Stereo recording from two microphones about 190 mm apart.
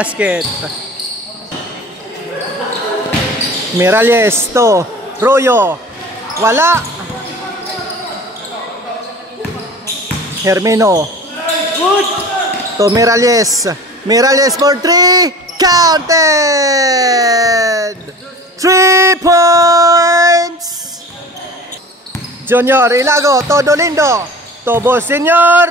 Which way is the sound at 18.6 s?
15° right (ahead or behind).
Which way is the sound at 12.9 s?
15° right (ahead or behind).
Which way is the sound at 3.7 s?
15° right (ahead or behind).